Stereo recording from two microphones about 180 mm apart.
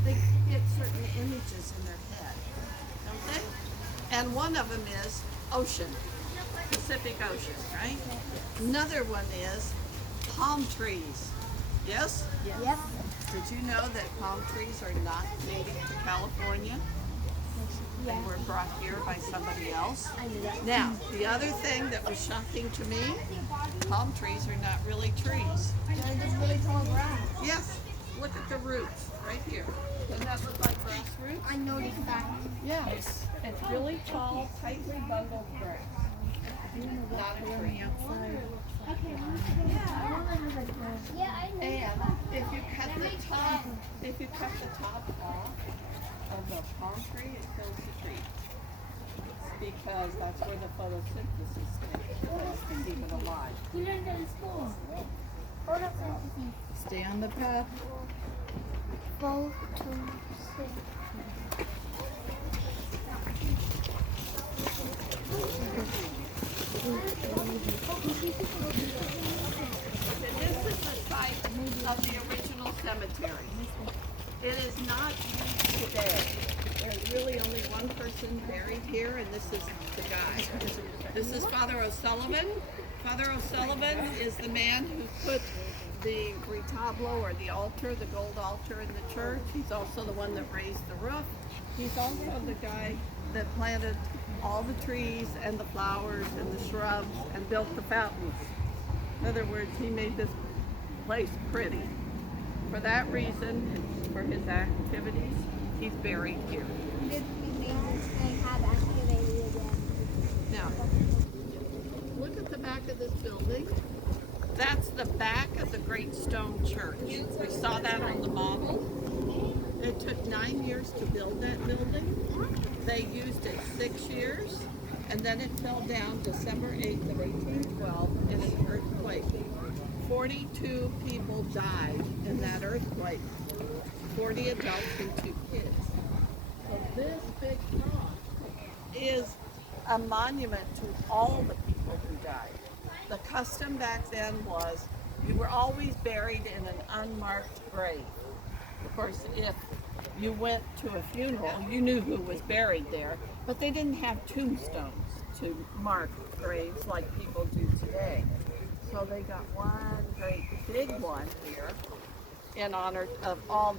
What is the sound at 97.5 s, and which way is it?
Speech, 10° right (ahead or behind).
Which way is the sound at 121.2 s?
85° right.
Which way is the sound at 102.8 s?
5° right (ahead or behind).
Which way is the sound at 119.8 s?
90° right.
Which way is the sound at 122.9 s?
75° right (ahead or behind).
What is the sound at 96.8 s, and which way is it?
Speech, 15° left (ahead or behind).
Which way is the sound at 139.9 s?
15° right (ahead or behind).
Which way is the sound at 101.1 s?
5° right (ahead or behind).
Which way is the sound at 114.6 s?
5° left (ahead or behind).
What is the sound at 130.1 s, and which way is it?
Speech, 65° right (ahead or behind).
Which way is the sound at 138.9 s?
40° right (ahead or behind).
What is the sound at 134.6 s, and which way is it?
Speech, centre (ahead or behind).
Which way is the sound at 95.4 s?
5° left (ahead or behind).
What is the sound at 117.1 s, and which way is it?
Vehicle, centre (ahead or behind).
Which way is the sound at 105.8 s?
5° right (ahead or behind).